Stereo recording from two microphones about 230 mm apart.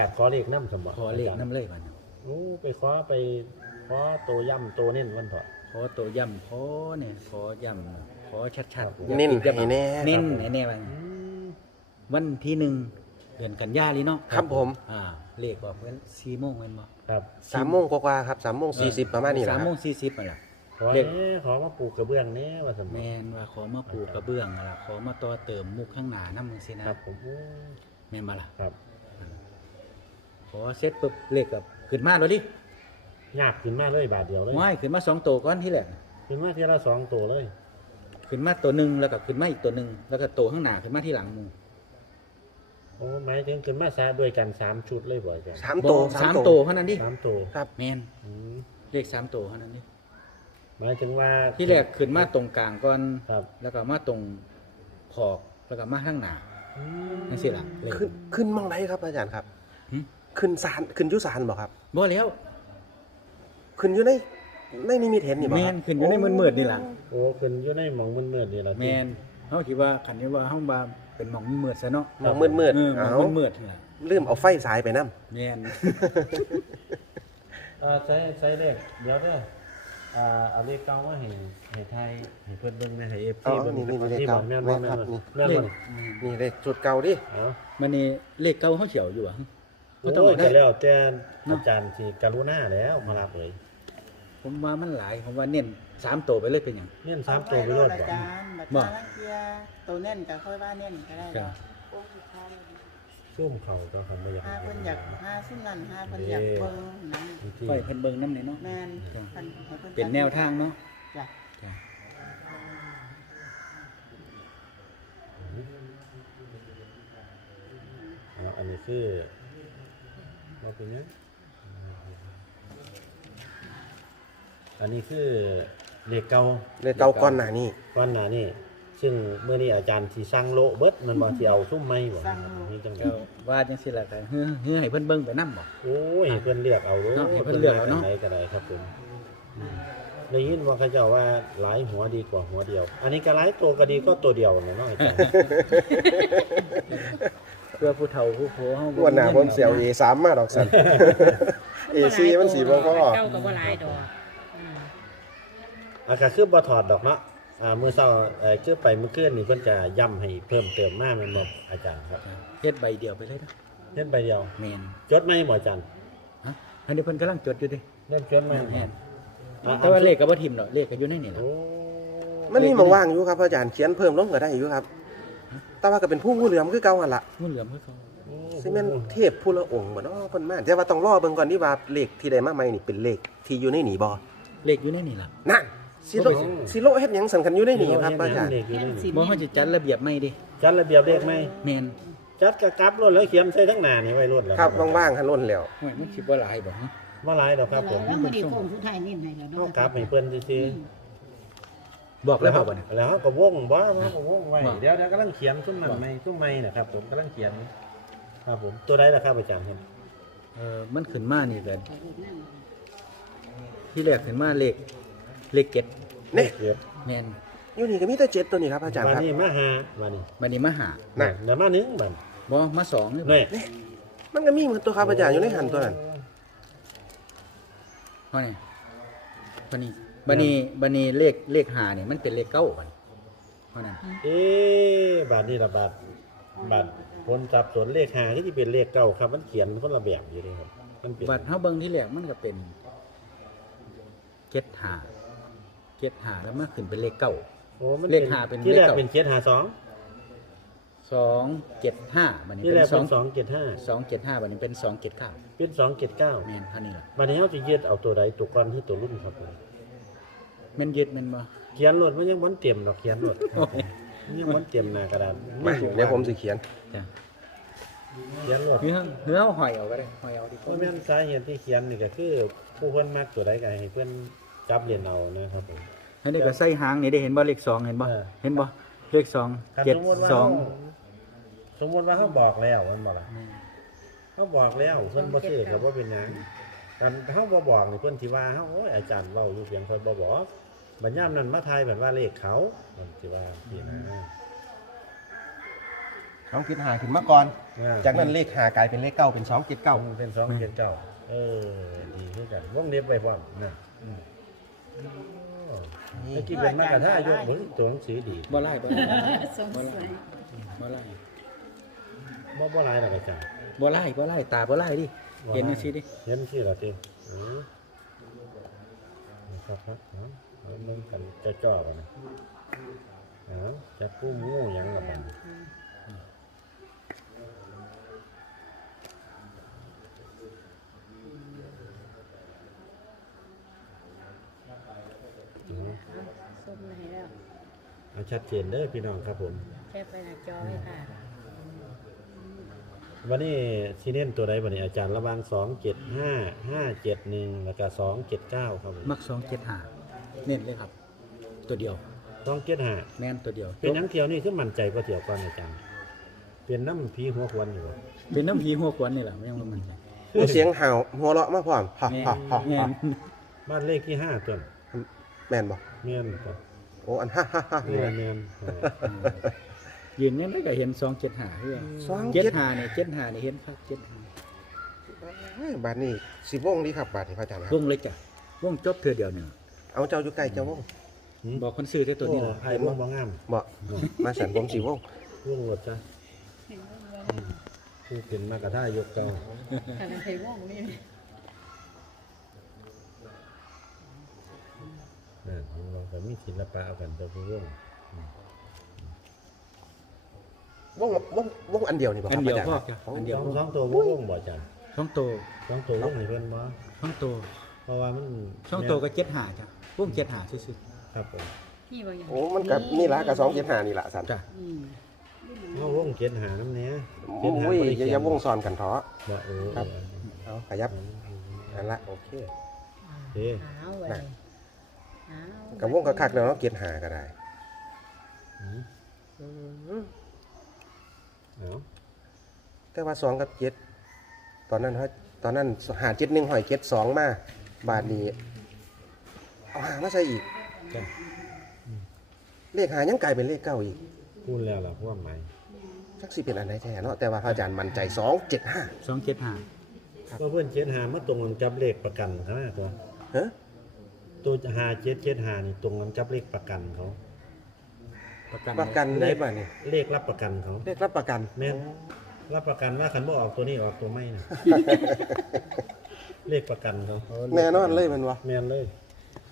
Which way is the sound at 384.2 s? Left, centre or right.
Centre.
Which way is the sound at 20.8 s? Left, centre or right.
Right.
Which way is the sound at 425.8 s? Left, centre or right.
Centre.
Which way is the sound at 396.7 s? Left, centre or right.
Right.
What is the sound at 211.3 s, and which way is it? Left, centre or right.
A man's voice, centre.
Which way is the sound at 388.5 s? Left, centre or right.
Right.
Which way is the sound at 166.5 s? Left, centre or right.
Left.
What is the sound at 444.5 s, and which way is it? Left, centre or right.
Speech, right.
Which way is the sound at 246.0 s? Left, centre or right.
Left.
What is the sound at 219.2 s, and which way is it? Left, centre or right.
A man's voice, right.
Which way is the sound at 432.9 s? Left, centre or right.
Centre.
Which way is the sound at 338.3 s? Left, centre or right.
Right.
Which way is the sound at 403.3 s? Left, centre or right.
Right.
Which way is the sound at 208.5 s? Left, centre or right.
Right.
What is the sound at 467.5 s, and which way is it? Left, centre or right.
Speech, centre.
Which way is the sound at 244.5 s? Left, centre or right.
Centre.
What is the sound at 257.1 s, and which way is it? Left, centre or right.
A man's voice, right.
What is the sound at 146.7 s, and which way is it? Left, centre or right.
Speech, centre.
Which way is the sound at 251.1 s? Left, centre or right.
Left.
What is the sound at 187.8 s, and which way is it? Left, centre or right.
A man's voice, centre.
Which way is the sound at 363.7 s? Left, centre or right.
Right.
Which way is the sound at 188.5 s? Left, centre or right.
Right.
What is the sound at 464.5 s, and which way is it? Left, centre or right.
Speech, centre.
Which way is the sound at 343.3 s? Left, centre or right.
Right.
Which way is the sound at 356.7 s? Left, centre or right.
Right.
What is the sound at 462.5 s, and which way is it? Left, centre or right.
Speech, right.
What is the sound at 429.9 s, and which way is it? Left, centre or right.
A man's voice, centre.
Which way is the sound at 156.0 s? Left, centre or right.
Right.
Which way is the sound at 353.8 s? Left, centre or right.
Right.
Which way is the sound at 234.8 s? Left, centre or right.
Right.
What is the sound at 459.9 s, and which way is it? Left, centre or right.
Speech, right.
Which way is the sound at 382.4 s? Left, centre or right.
Right.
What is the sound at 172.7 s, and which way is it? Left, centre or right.
A man's voice, centre.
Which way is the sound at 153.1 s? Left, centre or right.
Right.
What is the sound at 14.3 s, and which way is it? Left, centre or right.
A man's voice, centre.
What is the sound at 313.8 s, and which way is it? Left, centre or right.
Speech, left.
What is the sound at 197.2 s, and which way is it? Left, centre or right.
Speech, right.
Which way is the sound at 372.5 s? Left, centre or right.
Centre.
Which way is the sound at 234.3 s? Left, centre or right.
Right.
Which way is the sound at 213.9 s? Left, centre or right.
Centre.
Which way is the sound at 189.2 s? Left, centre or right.
Left.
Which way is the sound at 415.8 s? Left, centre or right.
Right.